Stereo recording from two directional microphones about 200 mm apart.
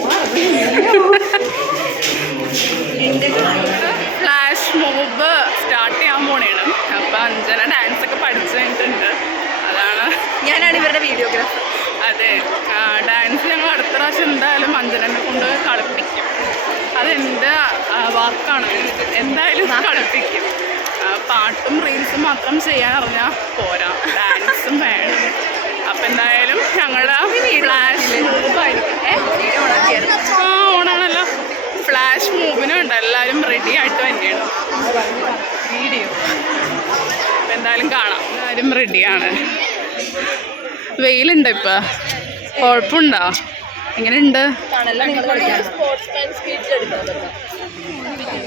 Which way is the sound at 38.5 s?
15° left (ahead or behind).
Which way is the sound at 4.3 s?
5° right (ahead or behind).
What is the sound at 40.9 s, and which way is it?
A man's voice, 20° left (ahead or behind).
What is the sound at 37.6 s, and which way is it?
Speech, 10° right (ahead or behind).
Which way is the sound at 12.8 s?
10° right (ahead or behind).